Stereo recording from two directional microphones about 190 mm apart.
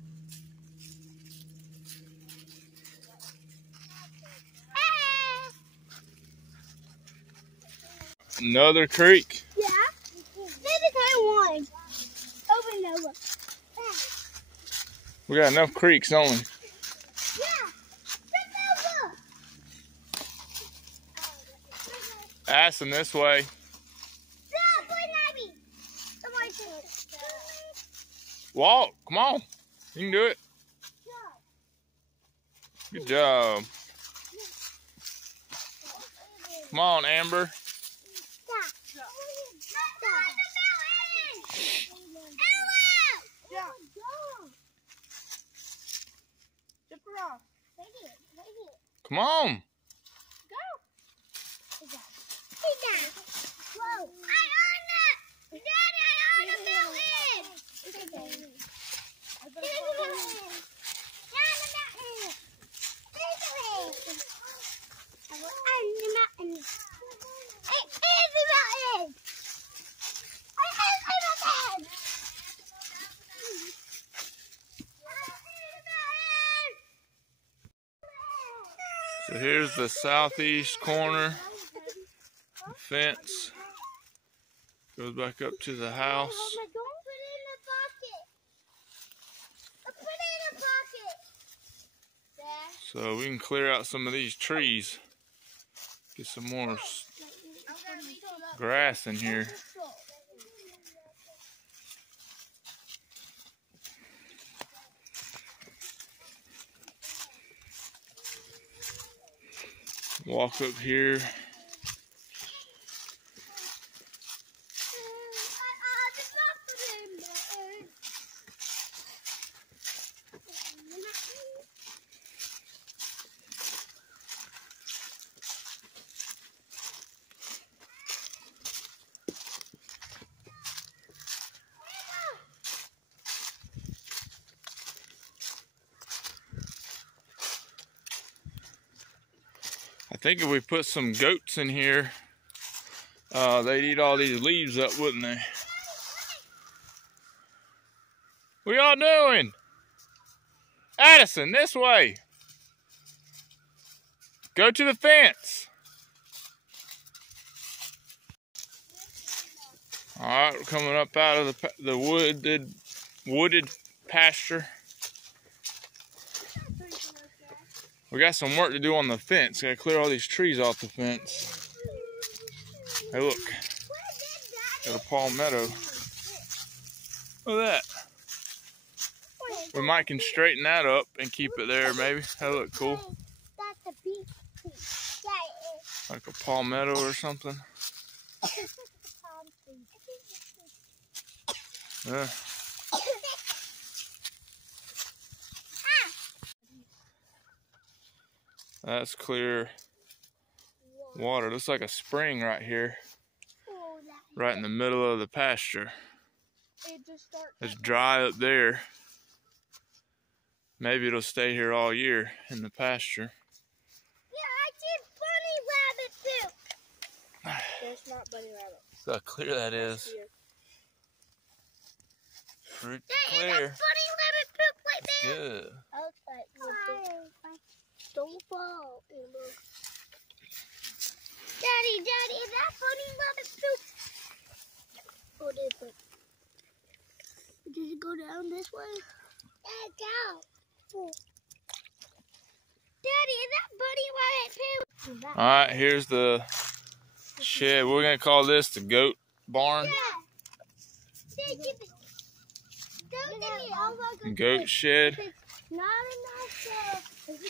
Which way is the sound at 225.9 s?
35° left (ahead or behind).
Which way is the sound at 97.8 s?
50° left (ahead or behind).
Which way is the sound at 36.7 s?
5° left (ahead or behind).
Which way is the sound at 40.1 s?
60° left (ahead or behind).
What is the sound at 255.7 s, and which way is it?
A child's voice, 30° right (ahead or behind).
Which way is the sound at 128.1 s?
5° left (ahead or behind).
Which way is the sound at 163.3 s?
10° left (ahead or behind).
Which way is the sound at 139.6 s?
5° left (ahead or behind).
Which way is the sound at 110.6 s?
30° left (ahead or behind).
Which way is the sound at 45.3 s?
20° left (ahead or behind).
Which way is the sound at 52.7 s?
40° left (ahead or behind).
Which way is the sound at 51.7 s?
15° left (ahead or behind).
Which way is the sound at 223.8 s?
70° left (ahead or behind).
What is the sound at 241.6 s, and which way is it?
Squish, 30° right (ahead or behind).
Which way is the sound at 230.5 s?
70° left (ahead or behind).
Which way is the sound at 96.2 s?
Centre (ahead or behind).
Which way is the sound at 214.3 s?
40° left (ahead or behind).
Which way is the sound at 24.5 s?
55° left (ahead or behind).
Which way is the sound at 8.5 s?
10° left (ahead or behind).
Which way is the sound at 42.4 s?
75° left (ahead or behind).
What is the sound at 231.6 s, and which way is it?
A child's voice, 45° left (ahead or behind).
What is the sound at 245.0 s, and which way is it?
Speech, 5° left (ahead or behind).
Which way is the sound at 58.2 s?
50° left (ahead or behind).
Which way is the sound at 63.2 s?
35° right (ahead or behind).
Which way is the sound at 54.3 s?
90° left.